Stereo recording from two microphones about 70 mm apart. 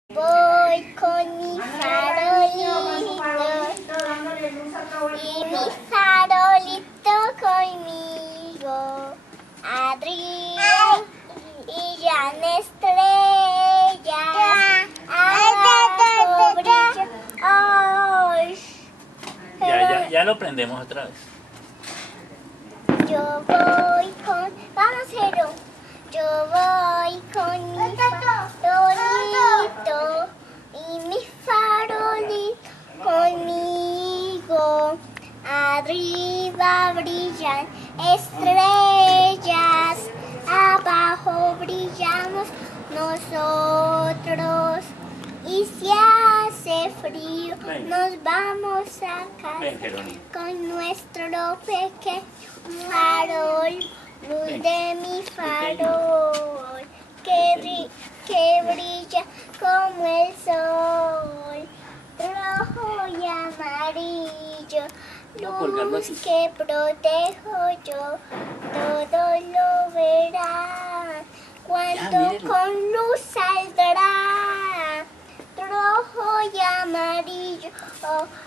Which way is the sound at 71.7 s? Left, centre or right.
Centre.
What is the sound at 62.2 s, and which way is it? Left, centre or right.
Child singing, centre.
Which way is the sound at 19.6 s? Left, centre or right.
Centre.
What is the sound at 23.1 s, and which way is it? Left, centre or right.
Child singing, centre.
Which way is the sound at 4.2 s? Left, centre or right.
Left.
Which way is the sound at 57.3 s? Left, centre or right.
Centre.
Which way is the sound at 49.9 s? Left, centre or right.
Centre.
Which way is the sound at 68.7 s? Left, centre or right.
Centre.